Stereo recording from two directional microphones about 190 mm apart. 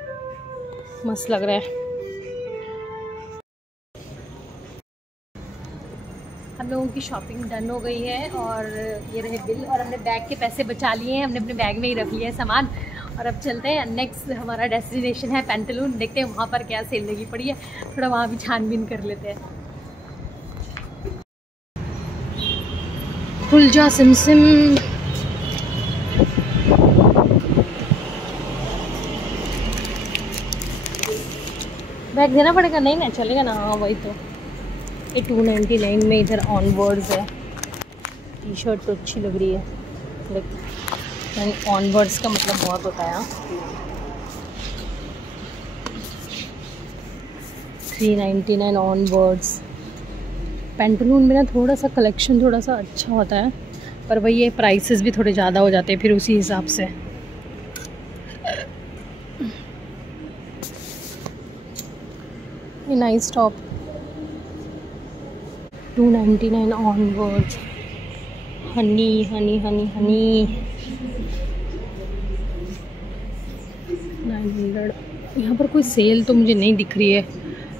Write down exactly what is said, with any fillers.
मस्त लग रहा है। हम लोगों की शॉपिंग डन हो गई है और ये रहे बिल, और हमने बैग के पैसे बचा लिए हैं, हमने अपने बैग में ही रख लिया है सामान। और अब चलते हैं, नेक्स्ट हमारा डेस्टिनेशन है पेंटालून, देखते हैं वहाँ पर क्या सेल लगी पड़ी है, थोड़ा वहाँ भी छानबीन कर लेते हैं। खुल जा सिमसिम, बैग देना पड़ेगा? नहीं ना चलेगा ना। हाँ वही तो, ये टू नाइन्टी नाइन में इधर ऑनवर्ड्स है। टी शर्ट तो अच्छी लग रही है, लेकिन ऑनवर्ड्स का मतलब बहुत होता है। Three ninety nine onwards. Pantaloons में ना थोड़ा सा कलेक्शन थोड़ा सा अच्छा होता है, पर वही ये प्राइसेस भी थोड़े ज़्यादा हो जाते हैं फिर उसी हिसाब से। ये nice top to ninety nine onwards. Honey Honey Honey Honey nine hundred. यहाँ पर कोई सेल तो मुझे नहीं दिख रही है।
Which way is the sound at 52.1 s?
30° right (ahead or behind).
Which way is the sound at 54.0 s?
Centre (ahead or behind).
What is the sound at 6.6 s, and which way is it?
A woman's voice, 5° right (ahead or behind).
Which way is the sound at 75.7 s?
25° left (ahead or behind).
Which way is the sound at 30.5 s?
50° left (ahead or behind).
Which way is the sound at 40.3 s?
10° right (ahead or behind).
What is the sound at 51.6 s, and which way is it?
A woman's voice, centre (ahead or behind).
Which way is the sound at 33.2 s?
30° left (ahead or behind).